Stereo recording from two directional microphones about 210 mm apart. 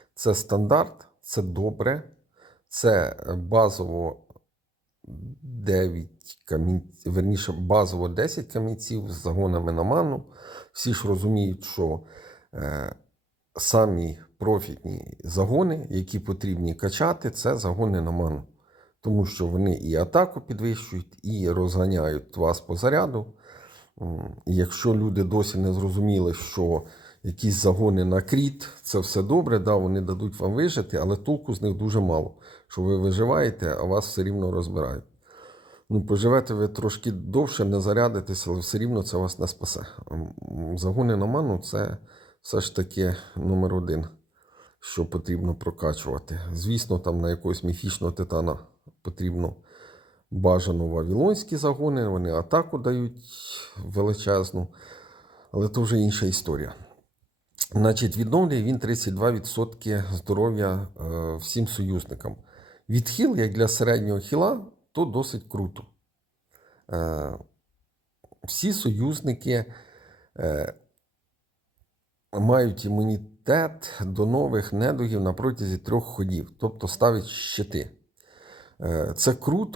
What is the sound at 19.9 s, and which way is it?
Speech, 25° right (ahead or behind).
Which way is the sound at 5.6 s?
25° right (ahead or behind).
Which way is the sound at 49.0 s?
25° right (ahead or behind).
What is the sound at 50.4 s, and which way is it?
Speech, 25° right (ahead or behind).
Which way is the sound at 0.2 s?
25° right (ahead or behind).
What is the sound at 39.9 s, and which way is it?
Speech, 20° right (ahead or behind).